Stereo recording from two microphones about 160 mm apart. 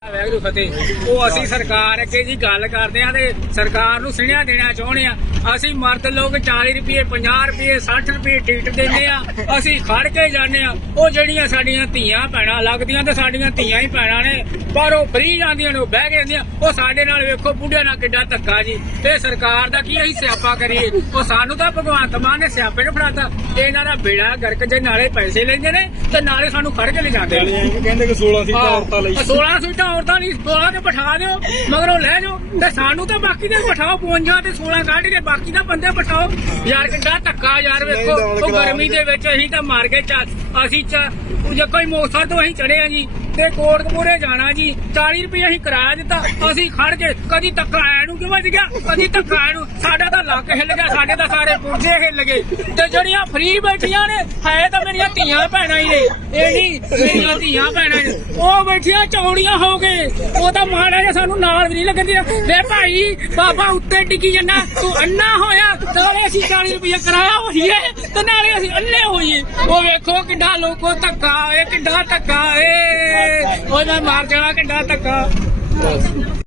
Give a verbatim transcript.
ਵਾਹਿਗੁਰੂ ਫਤਿਹ। ਉਹ ਅਸੀਂ ਸਰਕਾਰ ਅੱਗੇ ਜੀ ਗੱਲ ਕਰਦੇ ਆ ਤੇ ਸਰਕਾਰ ਨੂੰ ਸੁਣਿਆ ਦੇਣਾ ਚਾਹੁੰਦੇ ਆ। ਅਸੀਂ ਮਰਦ ਲੋਕ ਚਾਲੀ ਰੁਪਏ ਪੰਜਾਹ ਰੁਪਏ ਸੱਠ ਰੁਪਏ ਟਿਕਟ ਦਿੰਦੇ ਆ, ਅਸੀਂ ਖੜ ਕੇ ਜਾਂਦੇ ਆ। ਉਹ ਜਿਹੜੀਆਂ ਸਾਡੀਆਂ ਧੀਆਂ ਭੈਣਾਂ ਲੱਗਦੀਆਂ ਤੇ ਸਾਡੀਆਂ ਧੀਆਂ ਹੀ ਭੈਣਾਂ ਨੇ, ਪਰ ਉਹ ਫਰੀ ਜਾਂਦੀਆਂ ਨੇ, ਉਹ ਬਹਿ ਕੇ ਜਾਂਦੀਆਂ। ਉਹ ਸਾਡੇ ਨਾਲ ਵੇਖੋ ਬੁੱਢਿਆਂ ਨਾਲ ਕਿੱਡਾ ਧੱਕਾ ਜੀ। ਇਹ ਸਰਕਾਰ ਦਾ ਕੀ ਅਸੀਂ ਸਿਆਪਾ ਕਰੀਏ? ਉਹ ਸਾਨੂੰ ਤਾਂ ਭਗਵੰਤ ਮਾਨ ਨੇ ਸਿਆਪੇ ਨੂੰ ਫੜਾਤਾ। ਇਹਨਾਂ ਦਾ ਬੇੜਾ ਗਰਕ ਜੇ ਨਾਲੇ ਪੈਸੇ ਲੈਂਦੇ ਨੇ ਤੇ ਨਾਲੇ ਸਾਨੂੰ ਖੜ ਕੇ ਲਿਜਾਂਦੇ ਨੇ। ਕਹਿੰਦੇ ਕਿ ਸੋਲਾਂ ਸੀਟਾਂ ਔਰਤਾਂ ਲਈ, ਸੋਲਾਂ ਸੀਟਾਂ ਔਰਤਾਂ ਲਈ ਸੋਲਾਂ ਤੇ ਬਿਠਾ ਦਿਓ, ਮਗਰੋਂ ਲੈ ਜਾਓ ਤੇ ਸਾਨੂੰ ਤਾਂ ਬਾਕੀ ਦੇ ਬਿਠਾਓ। ਪਵੰਜਾ ਤੇ ਸੋਲਾਂ ਕੱਢ ਕੇ ਬਾਕੀ ਦਾ ਬੰਦੇ ਬਿਠਾਓ। ਯਾਰ ਕਿੱਡਾ ਧੱਕਾ ਯਾਰ। ਵੇਖੋ ਉਹ ਗਰਮੀ ਦੇ ਵਿੱਚ ਅਸੀਂ ਤਾਂ ਮਾਰ ਕੇ ਅਸੀਂ ਜੇ ਕੋਈ ਮੋਟਰਸਾਈਕਲ ਤੋਂ ਅਸੀਂ ਚੜ੍ਹੇ ਆ ਜੀ ਤੇ ਕੋਟਕਪੂਰੇ ਜਾਣਾ ਜੀ, ਚਾਲੀ ਰੁਪਏ ਅਸੀਂ ਕਿਰਾਇਆ ਦਿੱਤਾ। ਅਸੀਂ ਖੜ ਕੇ ਕਦੀ ਧੱਕਾ ਐ ਨੂੰ ਵੱਜ ਗਿਆ, ਕਦੀ ਧੱਕਾ ਐ ਨੂੰ। ਸਾਡਾ ਤਾਂ ਲੱਕ ਹਿੱਲ ਗਿਆ, ਸਾਡੇ ਤਾਂ ਸਾਰੇ ਪੁਰਜੇ ਹਿੱਲ ਗਏ। ਤੇ ਜਿਹੜੀਆਂ ਫਰੀ ਬੈਠੀਆਂ ਨੇ ਹੈ ਤਾਂ ਮੇਰੀਆਂ ਧੀਆਂ ਭੈਣਾਂ ਹੀ ਨੇ, ਇਹ ਨਹੀਂ ਮੇਰੀਆਂ ਧੀਆਂ ਭੈਣਾਂ ਨੇ। ਉਹ ਬੈਠੀਆਂ ਚੌੜੀਆਂ ਹੋ ਗਏ। ਉਹ ਤਾਂ ਮਾੜਾ ਜਿਹਾ ਸਾਨੂੰ ਨਾਲ ਵੀ ਨਹੀਂ ਲੱਗਦੀ। ਵੇ ਭਾਈ ਬਾਬਾ ਉੱਤੇ ਡਿੱਗੀ ਜਾਂਦਾ, ਤੂੰ ਅੰਨਾ ਹੋਇਆ ਨਾਲੇ ਅਸੀਂ ਚਾਲੀ ਰੁਪਏ ਕਿਰਾਇਆ ਹੋਈਏ ਤੇ ਨਾਲੇ ਅਸੀਂ ਅੰਨੇ ਹੋਈਏ। ਉਹ ਵੇਖੋ ਕਿੱਡਾ ਲੋਕੋ ਧੱਕਾ ਏ, ਕਿੱਡਾ ਧੱਕਾ ਏ। ਉਹ ਮੈਂ ਮਾਰ ਜਾਣਾ, ਕਿੱਡਾ ਧੱਕਾ।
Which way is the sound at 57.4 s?
15° right (ahead or behind).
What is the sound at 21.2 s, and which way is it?
Speech, 20° right (ahead or behind).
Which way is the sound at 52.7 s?
5° right (ahead or behind).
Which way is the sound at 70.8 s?
20° right (ahead or behind).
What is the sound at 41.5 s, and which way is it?
Speech, 20° right (ahead or behind).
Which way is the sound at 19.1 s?
25° right (ahead or behind).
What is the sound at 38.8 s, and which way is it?
Speech, 25° right (ahead or behind).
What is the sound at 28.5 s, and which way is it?
Speech, 15° right (ahead or behind).